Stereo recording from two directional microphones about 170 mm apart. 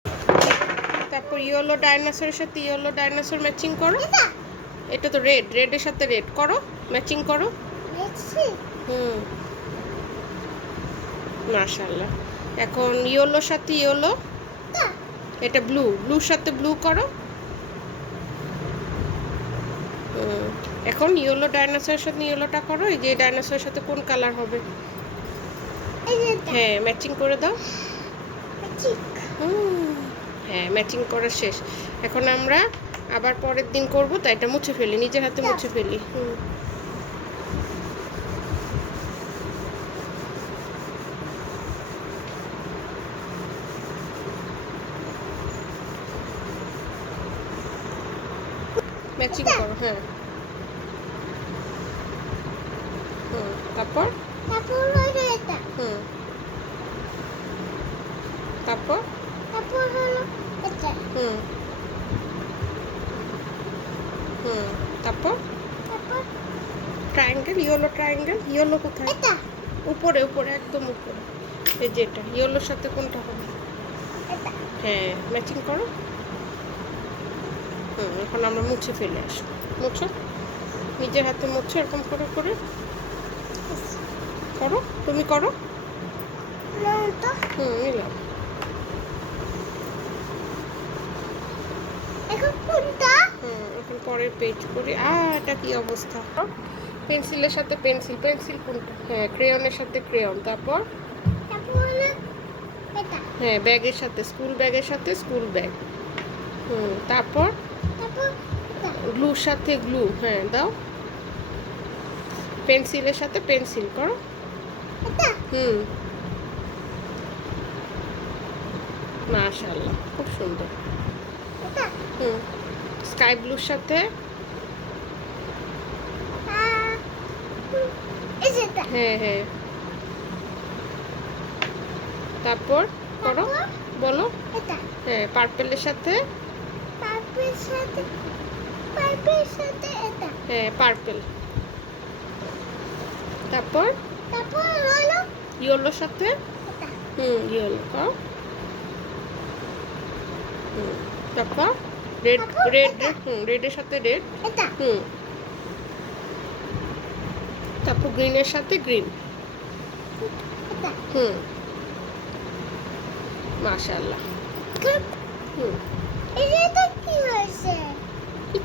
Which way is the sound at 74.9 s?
35° left (ahead or behind).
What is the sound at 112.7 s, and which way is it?
A woman's voice, 35° left (ahead or behind).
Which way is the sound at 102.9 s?
35° left (ahead or behind).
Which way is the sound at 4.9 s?
40° left (ahead or behind).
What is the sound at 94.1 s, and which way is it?
Speech, 35° left (ahead or behind).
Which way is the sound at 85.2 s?
35° left (ahead or behind).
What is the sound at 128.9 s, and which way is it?
Speech, 35° left (ahead or behind).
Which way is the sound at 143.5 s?
40° left (ahead or behind).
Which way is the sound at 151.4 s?
40° left (ahead or behind).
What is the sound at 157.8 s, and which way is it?
Speech, 30° left (ahead or behind).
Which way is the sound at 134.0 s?
40° left (ahead or behind).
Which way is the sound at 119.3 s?
35° left (ahead or behind).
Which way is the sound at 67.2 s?
40° left (ahead or behind).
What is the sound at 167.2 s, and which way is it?
A child's voice, 10° left (ahead or behind).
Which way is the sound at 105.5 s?
35° left (ahead or behind).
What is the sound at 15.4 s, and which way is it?
Speech, 45° left (ahead or behind).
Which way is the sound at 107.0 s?
35° left (ahead or behind).